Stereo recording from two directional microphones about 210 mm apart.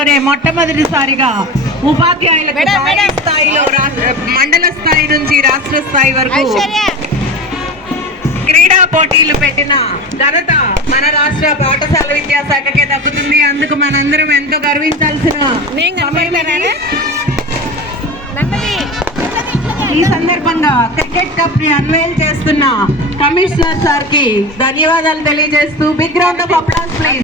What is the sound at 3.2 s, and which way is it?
Speech, 35° right (ahead or behind).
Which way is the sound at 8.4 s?
35° right (ahead or behind).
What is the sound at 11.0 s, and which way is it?
Speech, 45° left (ahead or behind).